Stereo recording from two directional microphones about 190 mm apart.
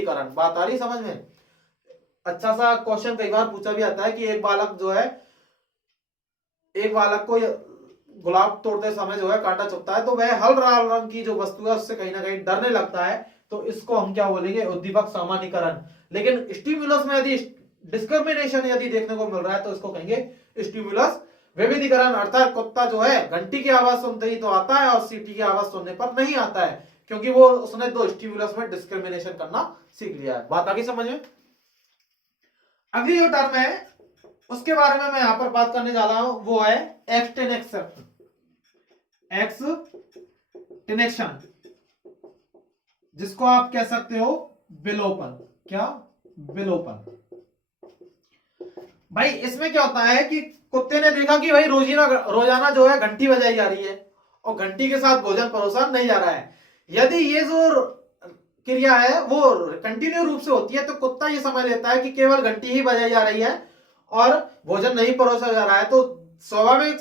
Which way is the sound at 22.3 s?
20° right (ahead or behind).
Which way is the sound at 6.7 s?
15° right (ahead or behind).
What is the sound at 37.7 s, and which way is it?
Speech, 15° left (ahead or behind).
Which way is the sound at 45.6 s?
10° left (ahead or behind).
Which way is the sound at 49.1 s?
15° left (ahead or behind).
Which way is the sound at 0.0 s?
20° right (ahead or behind).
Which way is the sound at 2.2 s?
10° right (ahead or behind).